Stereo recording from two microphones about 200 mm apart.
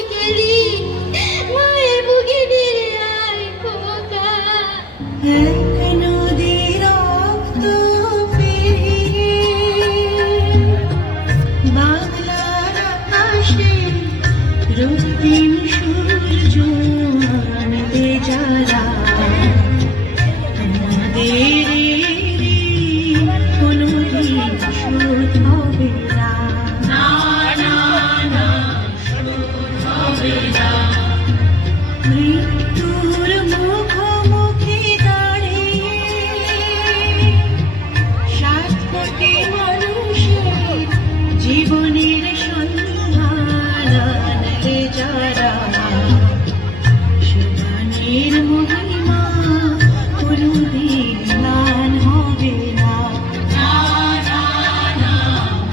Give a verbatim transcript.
গেলি মায়ের বুকে ফিরে আয় খোকা নদীর রক্ত ফিরিয়ে বাংলার আকাশে রক্তিম সূর্য আনবে যারা তোমাদের কোনদিন শোধ হবে না না না না শোধ হবে না মৃত্যুর মুখোমুখি দাঁড়িয়ে সাত কোটি মানুষের জীবনের সন্ধান আনবে যারা সুগানের মহিমা কোনদিন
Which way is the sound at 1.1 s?
30° left (ahead or behind).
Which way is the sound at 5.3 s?
50° left (ahead or behind).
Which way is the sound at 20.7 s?
65° left (ahead or behind).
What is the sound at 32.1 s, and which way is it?
Music, 70° left (ahead or behind).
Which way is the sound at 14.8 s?
65° left (ahead or behind).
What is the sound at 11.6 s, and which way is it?
Music, 65° left (ahead or behind).